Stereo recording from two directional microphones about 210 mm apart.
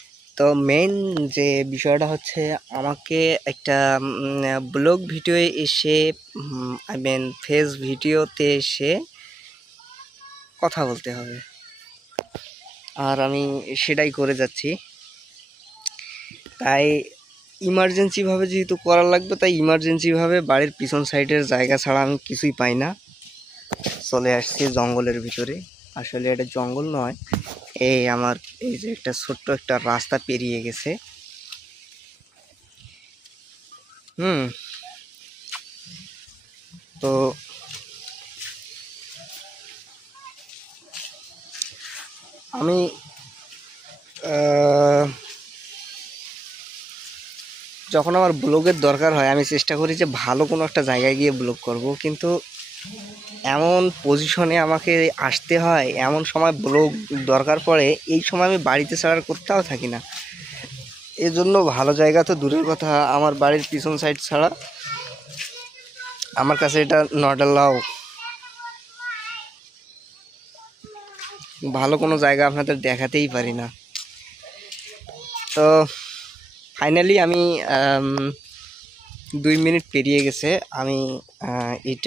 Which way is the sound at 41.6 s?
10° left (ahead or behind).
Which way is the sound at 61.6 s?
10° left (ahead or behind).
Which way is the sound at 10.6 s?
5° left (ahead or behind).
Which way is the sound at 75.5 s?
Centre (ahead or behind).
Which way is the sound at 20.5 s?
Centre (ahead or behind).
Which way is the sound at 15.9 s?
5° left (ahead or behind).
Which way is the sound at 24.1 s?
5° left (ahead or behind).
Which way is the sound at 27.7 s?
5° right (ahead or behind).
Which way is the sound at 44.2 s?
5° left (ahead or behind).